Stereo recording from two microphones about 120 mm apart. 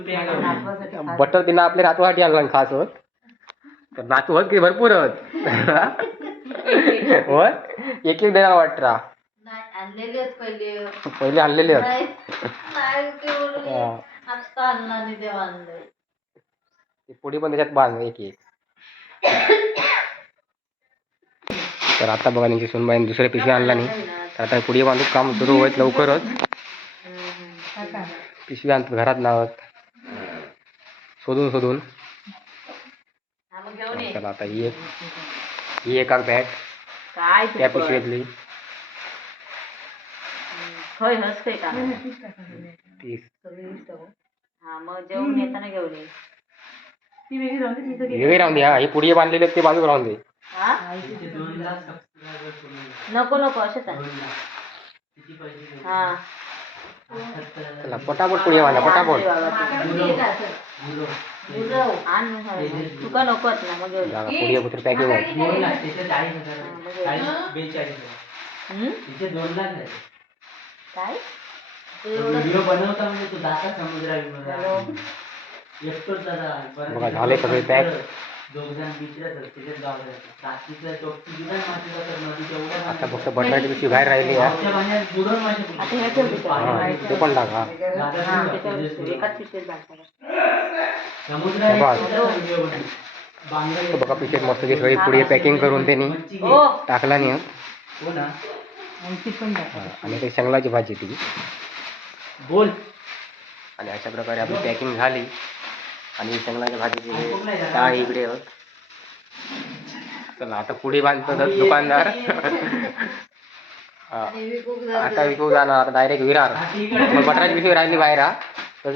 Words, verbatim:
Butter तिनं आपल्या नातवासाठी आणला खास होत तर नातू होत की भरपूर होत होत एक एक देणार वाटतं पहिले आणलेले पुढे पण त्याच्यात बांध एक एक. तर आता बघा त्यांची सुनबाईने दुसऱ्या पिशवी आणला नाही तर आता पुढे बांधून काम सुरू होत लवकरच. पिशवी आणतात घरात नावत शोधून शोधून. चला आता ही एक ही एक बॅट त्या पिशवीतली वेगळी राहून दे. हा हे पुढे बांधलेले ते बाजूला राहून दे. नको नको असेच चला पटापट पुढे बांधा पटापट. तुका नकोच ना मग पुढे पुत्र पॅकिंग काय बघा झाले सगळे पॅक. आता फक्त बटाट्याची पिशवी बाहेर राहिली ते पण टाका. बघा पिशवीत मस्त सगळी पुढे पॅकिंग करून त्यांनी टाकला नाही. आणि ते शेंगलाची भाजी ती बोल. आणि अशा प्रकारे आपली पॅकिंग झाली आणि शेंगलाच्या भाजीची डाळ इकडे होत. चला आता पुढे बांधतो दुकानदार. आता विकू जाणार आता डायरेक्ट विरार. मग बटाट्याची पिशवी राहिली बाहेर.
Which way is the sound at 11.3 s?
30° right (ahead or behind).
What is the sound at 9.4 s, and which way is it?
A woman's voice, 55° left (ahead or behind).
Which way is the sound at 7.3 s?
30° right (ahead or behind).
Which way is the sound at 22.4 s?
15° right (ahead or behind).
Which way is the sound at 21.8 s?
Centre (ahead or behind).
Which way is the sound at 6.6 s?
25° right (ahead or behind).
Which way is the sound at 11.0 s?
15° right (ahead or behind).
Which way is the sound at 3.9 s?
25° right (ahead or behind).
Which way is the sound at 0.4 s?
20° right (ahead or behind).